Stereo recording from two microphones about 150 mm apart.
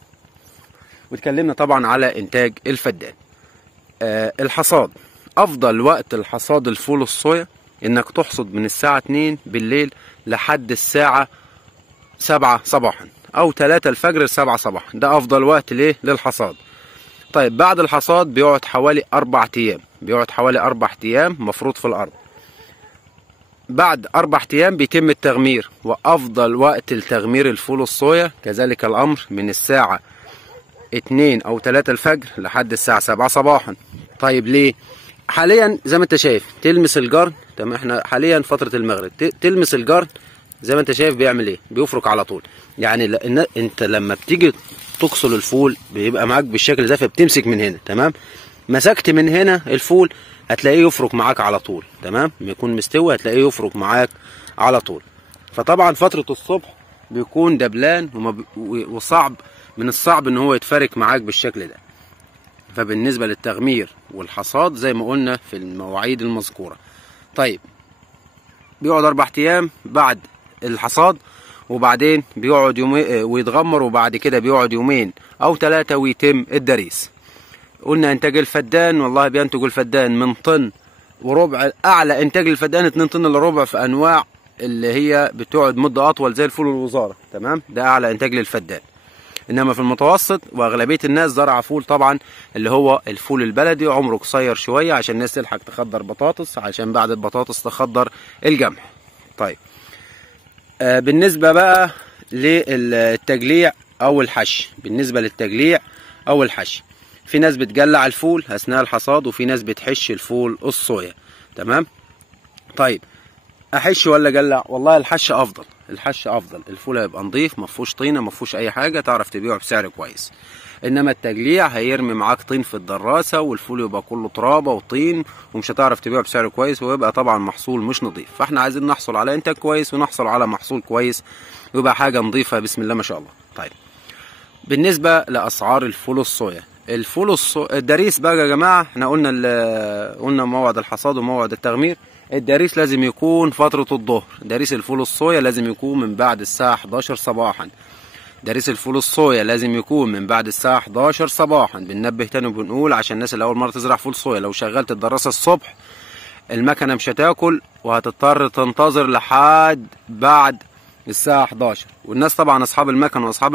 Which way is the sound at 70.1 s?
15° left (ahead or behind).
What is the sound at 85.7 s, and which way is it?
A man's voice, 5° left (ahead or behind).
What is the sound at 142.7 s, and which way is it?
Speech, 20° left (ahead or behind).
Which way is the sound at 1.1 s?
30° left (ahead or behind).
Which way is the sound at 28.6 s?
15° right (ahead or behind).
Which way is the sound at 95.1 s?
15° right (ahead or behind).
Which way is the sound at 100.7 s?
10° left (ahead or behind).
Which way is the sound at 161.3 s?
15° right (ahead or behind).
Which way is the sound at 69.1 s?
10° left (ahead or behind).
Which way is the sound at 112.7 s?
15° left (ahead or behind).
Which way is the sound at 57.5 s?
5° right (ahead or behind).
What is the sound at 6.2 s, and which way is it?
Speech, 20° right (ahead or behind).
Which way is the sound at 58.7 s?
10° left (ahead or behind).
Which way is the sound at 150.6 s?
15° right (ahead or behind).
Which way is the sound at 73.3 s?
10° right (ahead or behind).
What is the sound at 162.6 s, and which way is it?
Speech, 10° left (ahead or behind).